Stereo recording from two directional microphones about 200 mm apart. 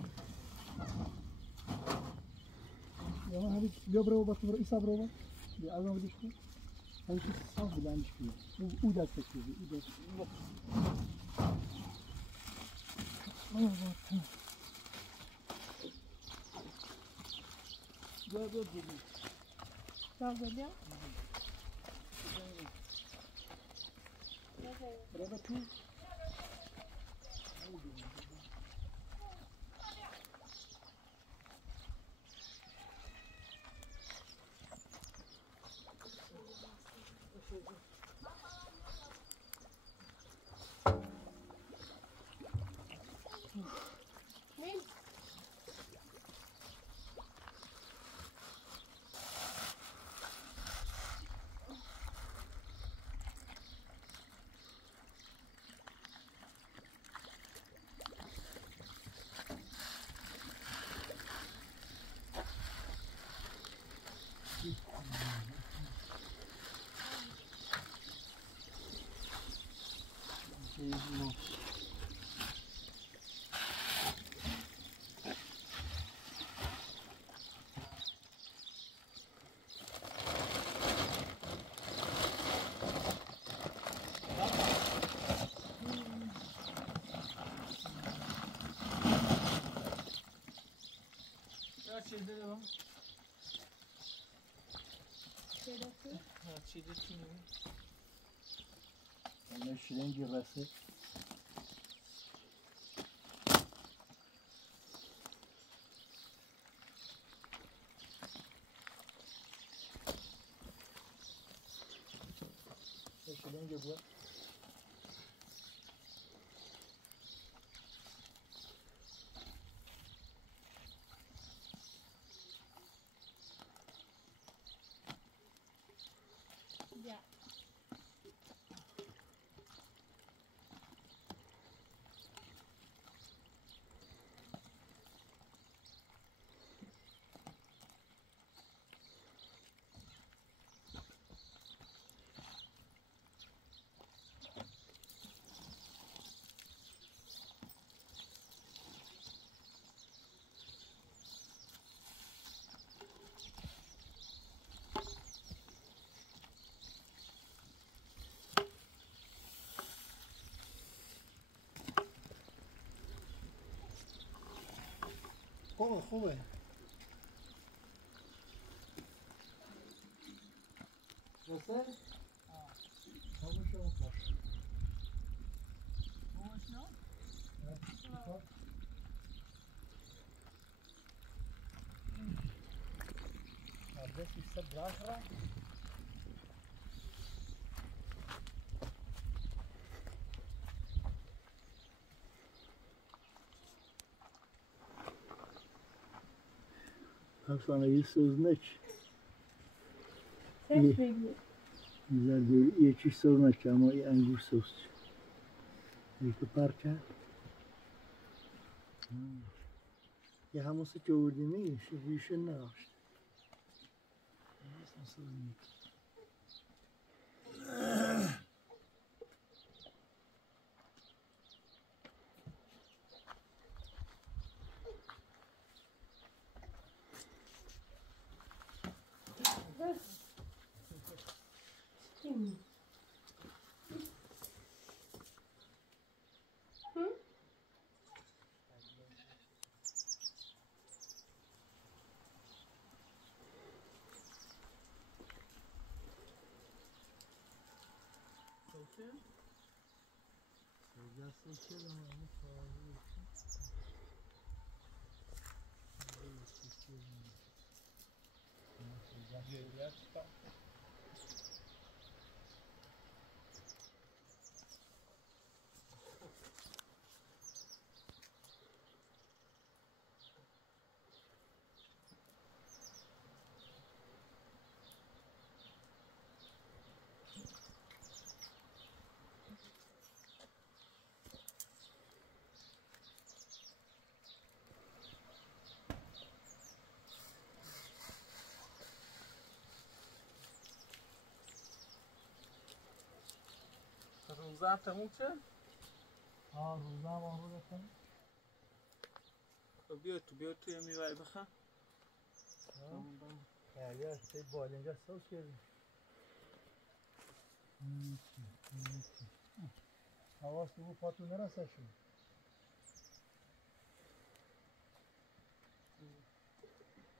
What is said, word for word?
Ja, dan heb ik weer wat voor Isa proeven. Die oude wat is goed. En het is zelf de lijn spelen. Hoe hoe dat is hoe dat. Oh wat. Go go baby. Sao vậy nhá? Berapa tu? No. Kaç şeyde devam? Şeyde tu? Ha, şeyde tu ne? Ben şirin girresi. Şirin girresi. Ya. خوبه خوبه درسته؟ آه خاموش و مطلق خاموش نه؟ نه عديت السبت عشرة Akşana yüzsüzmek güzel değil, iyi çizsizmek ama en güçsüz iki parça ya hamusu çoğurdu mu? Şu büyüşün ne var? Já senti lá no fora روزا تموم شد؟ آه روزا ما رو داشتم. خب بیا تو بیا تو یه میوه بخوام. آه. یا چه بالینجا سوس کردیم. نیچی نیچی. حواس تو پاتو نرسه شد.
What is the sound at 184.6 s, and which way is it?
Speech, 35° left (ahead or behind).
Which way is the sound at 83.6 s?
20° left (ahead or behind).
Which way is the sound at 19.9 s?
10° left (ahead or behind).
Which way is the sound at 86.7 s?
10° left (ahead or behind).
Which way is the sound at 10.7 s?
Centre (ahead or behind).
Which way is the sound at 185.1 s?
10° left (ahead or behind).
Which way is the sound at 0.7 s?
10° right (ahead or behind).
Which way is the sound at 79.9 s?
25° left (ahead or behind).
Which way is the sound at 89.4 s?
10° left (ahead or behind).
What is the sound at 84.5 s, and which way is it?
Vehicle, 20° left (ahead or behind).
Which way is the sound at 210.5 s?
10° right (ahead or behind).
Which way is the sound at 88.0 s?
15° left (ahead or behind).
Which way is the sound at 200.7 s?
30° left (ahead or behind).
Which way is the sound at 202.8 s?
5° right (ahead or behind).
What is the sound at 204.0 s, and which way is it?
Speech, 5° right (ahead or behind).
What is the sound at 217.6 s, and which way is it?
Groan, 5° left (ahead or behind).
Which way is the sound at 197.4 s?
10° right (ahead or behind).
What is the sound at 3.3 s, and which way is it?
Speech, centre (ahead or behind).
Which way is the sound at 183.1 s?
50° left (ahead or behind).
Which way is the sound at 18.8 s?
10° left (ahead or behind).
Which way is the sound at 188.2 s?
Centre (ahead or behind).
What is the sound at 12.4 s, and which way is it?
Horse, 10° left (ahead or behind).